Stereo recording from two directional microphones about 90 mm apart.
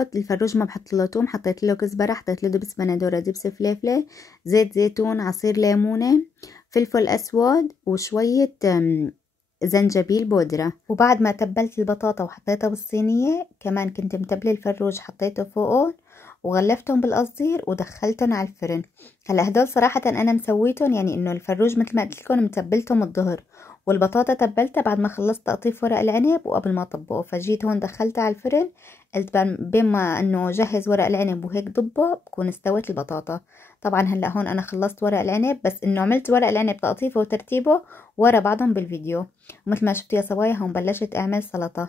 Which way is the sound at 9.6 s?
40° left (ahead or behind).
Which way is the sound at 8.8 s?
25° left (ahead or behind).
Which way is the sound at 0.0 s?
40° left (ahead or behind).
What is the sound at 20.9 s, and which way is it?
A woman's voice, 30° left (ahead or behind).